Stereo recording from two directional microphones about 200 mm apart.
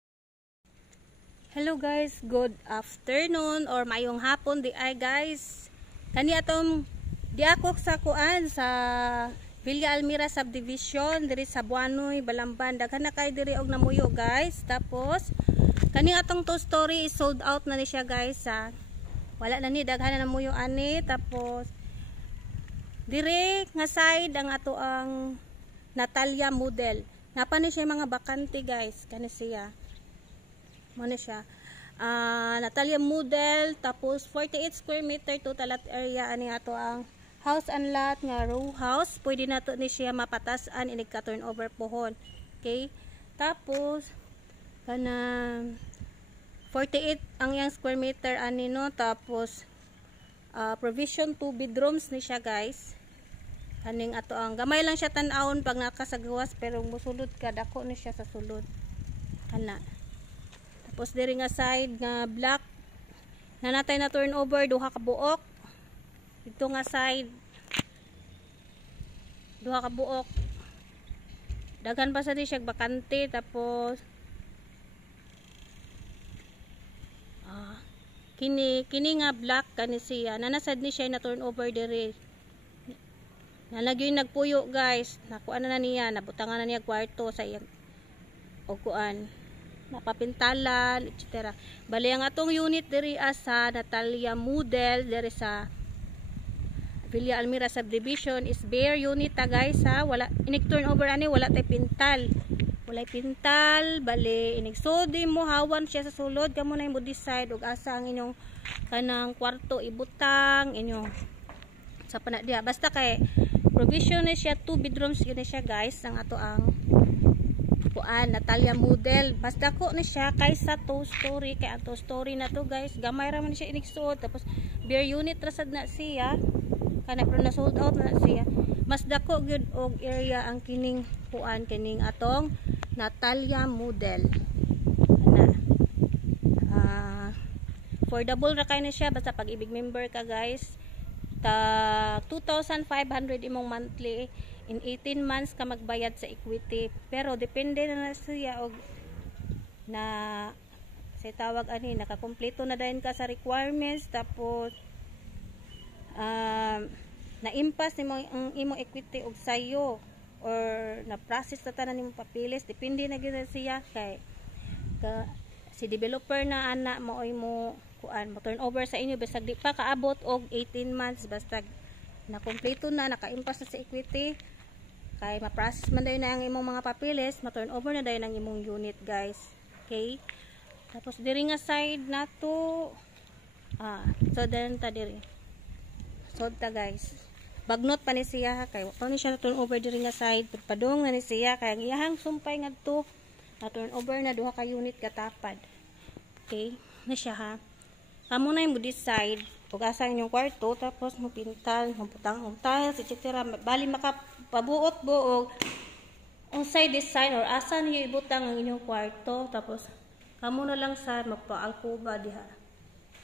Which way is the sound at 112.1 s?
15° left (ahead or behind).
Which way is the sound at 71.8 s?
Centre (ahead or behind).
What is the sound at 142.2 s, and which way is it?
A woman's voice, 5° left (ahead or behind).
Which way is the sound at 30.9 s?
15° right (ahead or behind).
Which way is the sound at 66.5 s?
5° left (ahead or behind).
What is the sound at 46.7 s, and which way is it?
A woman's voice, centre (ahead or behind).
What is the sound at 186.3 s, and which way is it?
Speech, 15° left (ahead or behind).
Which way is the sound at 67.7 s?
Centre (ahead or behind).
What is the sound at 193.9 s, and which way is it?
A woman's voice, 20° left (ahead or behind).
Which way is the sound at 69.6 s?
Centre (ahead or behind).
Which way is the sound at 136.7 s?
15° left (ahead or behind).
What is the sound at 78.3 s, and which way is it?
Speech, 5° right (ahead or behind).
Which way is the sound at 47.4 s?
Centre (ahead or behind).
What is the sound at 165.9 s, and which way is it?
Speech, 10° left (ahead or behind).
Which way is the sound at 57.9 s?
5° right (ahead or behind).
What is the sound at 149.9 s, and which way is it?
A woman's voice, 10° left (ahead or behind).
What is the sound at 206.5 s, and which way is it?
A woman's voice, 10° left (ahead or behind).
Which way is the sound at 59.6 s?
Centre (ahead or behind).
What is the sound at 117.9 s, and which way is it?
Speech, 15° left (ahead or behind).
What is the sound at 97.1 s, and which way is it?
A woman's voice, centre (ahead or behind).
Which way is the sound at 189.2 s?
30° left (ahead or behind).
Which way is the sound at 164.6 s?
10° left (ahead or behind).